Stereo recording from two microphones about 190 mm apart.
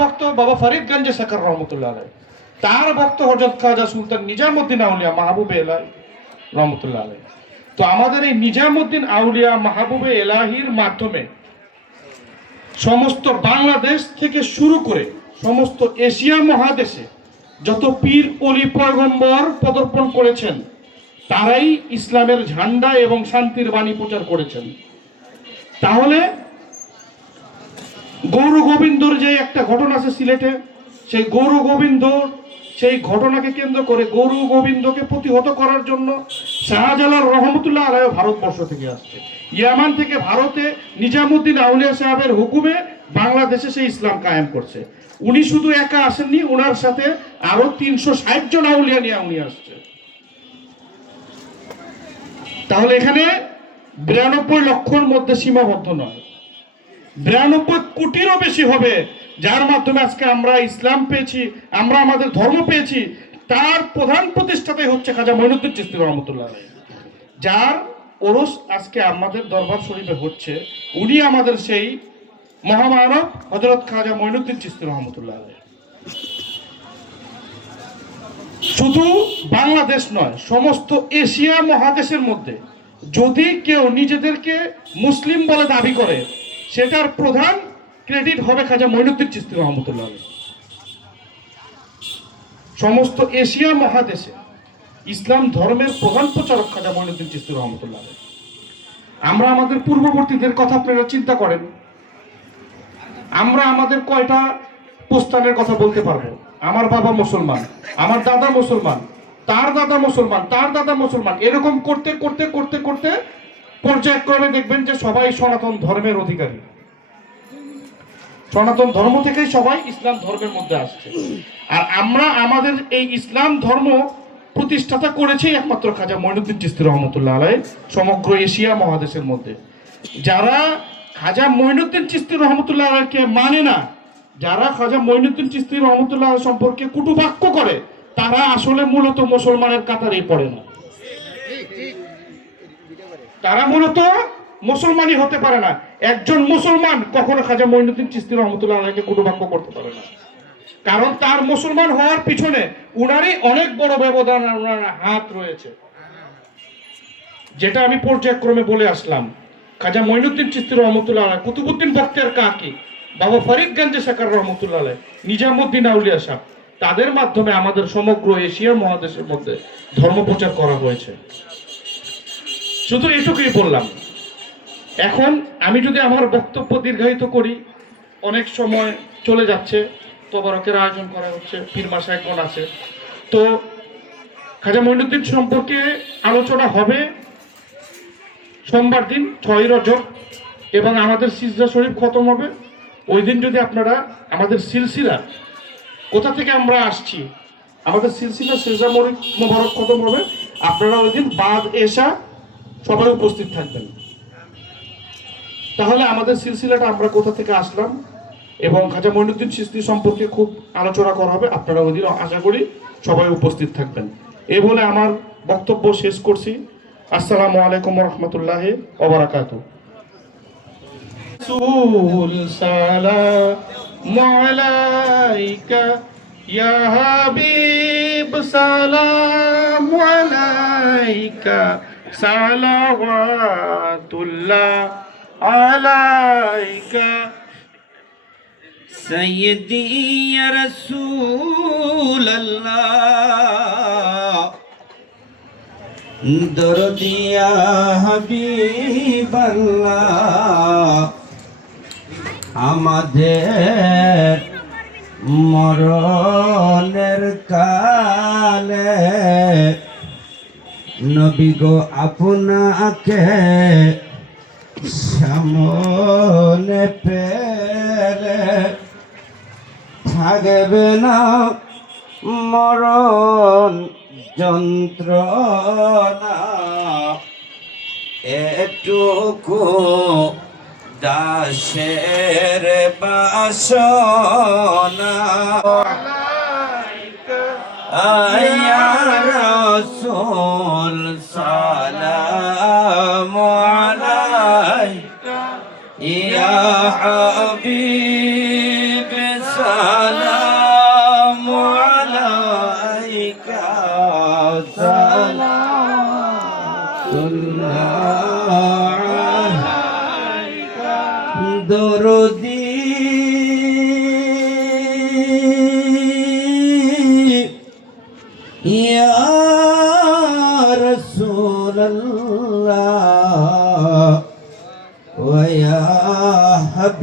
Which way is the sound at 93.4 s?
50° right (ahead or behind).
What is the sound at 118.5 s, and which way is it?
Speech, 20° right (ahead or behind).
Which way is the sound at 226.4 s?
30° right (ahead or behind).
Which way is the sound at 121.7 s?
50° right (ahead or behind).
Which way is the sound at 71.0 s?
45° right (ahead or behind).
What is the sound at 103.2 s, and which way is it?
Speech, 20° right (ahead or behind).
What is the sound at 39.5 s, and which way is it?
A man's voice, 45° right (ahead or behind).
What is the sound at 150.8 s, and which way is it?
A woman's voice, 40° right (ahead or behind).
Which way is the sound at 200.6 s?
40° right (ahead or behind).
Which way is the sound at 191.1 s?
35° right (ahead or behind).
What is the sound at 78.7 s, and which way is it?
A woman's voice, 45° right (ahead or behind).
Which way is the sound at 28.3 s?
40° right (ahead or behind).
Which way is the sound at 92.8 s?
50° right (ahead or behind).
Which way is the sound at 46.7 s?
40° right (ahead or behind).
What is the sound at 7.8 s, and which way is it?
Speech, 35° right (ahead or behind).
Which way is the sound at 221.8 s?
25° right (ahead or behind).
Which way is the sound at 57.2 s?
45° right (ahead or behind).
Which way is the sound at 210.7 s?
45° right (ahead or behind).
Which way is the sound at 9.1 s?
90° right.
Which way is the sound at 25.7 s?
40° right (ahead or behind).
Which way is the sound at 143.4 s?
35° right (ahead or behind).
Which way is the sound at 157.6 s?
90° right.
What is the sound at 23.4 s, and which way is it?
A man's voice, 40° right (ahead or behind).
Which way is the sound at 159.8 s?
30° right (ahead or behind).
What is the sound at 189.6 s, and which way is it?
Speech, 35° right (ahead or behind).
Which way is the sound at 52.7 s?
45° right (ahead or behind).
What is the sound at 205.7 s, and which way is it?
Speech, 40° right (ahead or behind).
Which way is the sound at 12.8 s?
35° right (ahead or behind).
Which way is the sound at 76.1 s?
15° left (ahead or behind).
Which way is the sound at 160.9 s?
90° right.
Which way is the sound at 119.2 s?
45° right (ahead or behind).